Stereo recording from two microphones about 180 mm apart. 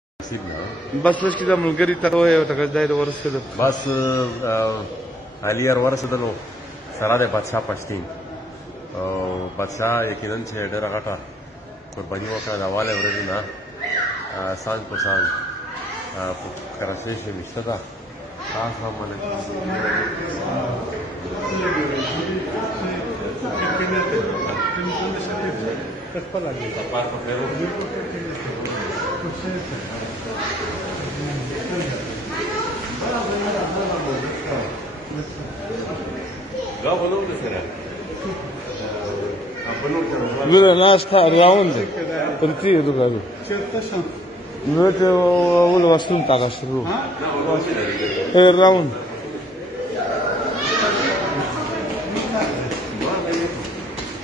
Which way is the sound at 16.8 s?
15° left (ahead or behind).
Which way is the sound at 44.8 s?
20° left (ahead or behind).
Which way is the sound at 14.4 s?
15° left (ahead or behind).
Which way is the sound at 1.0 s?
10° left (ahead or behind).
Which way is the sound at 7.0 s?
15° left (ahead or behind).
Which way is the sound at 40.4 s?
25° left (ahead or behind).